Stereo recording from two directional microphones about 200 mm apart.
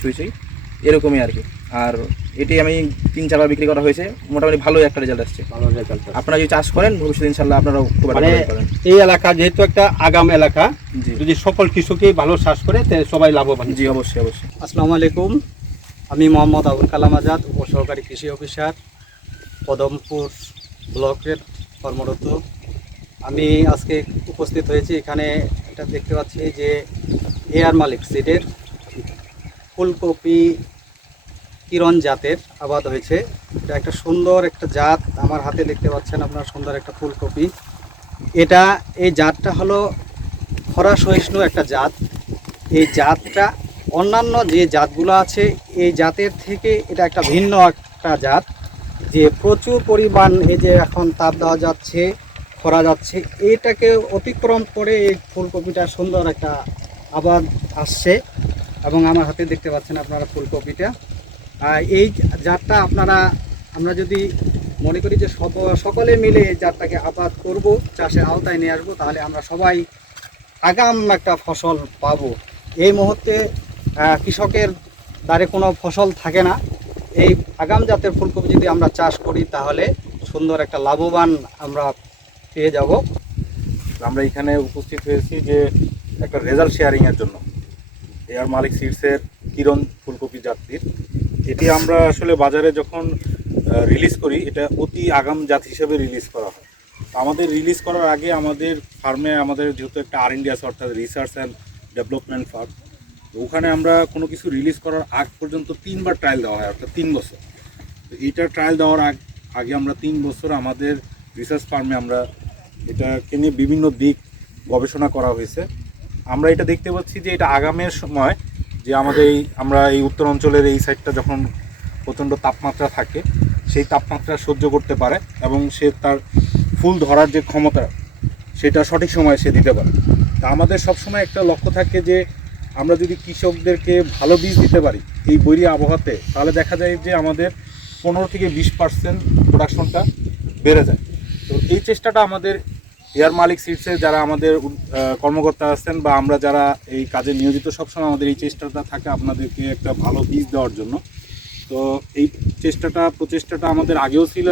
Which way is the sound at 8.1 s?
10° right (ahead or behind).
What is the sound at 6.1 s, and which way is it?
Speech, 20° left (ahead or behind).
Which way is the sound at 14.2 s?
10° left (ahead or behind).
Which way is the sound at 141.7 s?
10° left (ahead or behind).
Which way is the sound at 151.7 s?
5° right (ahead or behind).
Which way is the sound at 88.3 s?
10° left (ahead or behind).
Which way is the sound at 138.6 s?
35° left (ahead or behind).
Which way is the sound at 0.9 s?
10° left (ahead or behind).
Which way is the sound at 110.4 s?
55° right (ahead or behind).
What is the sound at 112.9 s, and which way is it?
Speech, 30° right (ahead or behind).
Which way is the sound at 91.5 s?
5° left (ahead or behind).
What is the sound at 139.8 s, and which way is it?
Speech, 40° left (ahead or behind).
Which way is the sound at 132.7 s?
50° left (ahead or behind).